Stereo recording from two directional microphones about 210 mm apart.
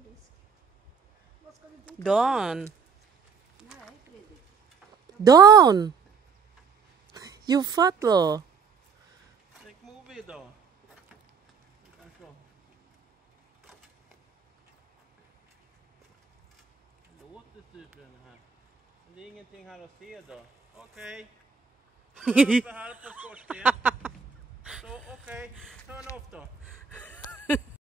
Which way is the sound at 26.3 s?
5° right (ahead or behind).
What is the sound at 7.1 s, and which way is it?
Speech, 20° right (ahead or behind).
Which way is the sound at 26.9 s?
5° left (ahead or behind).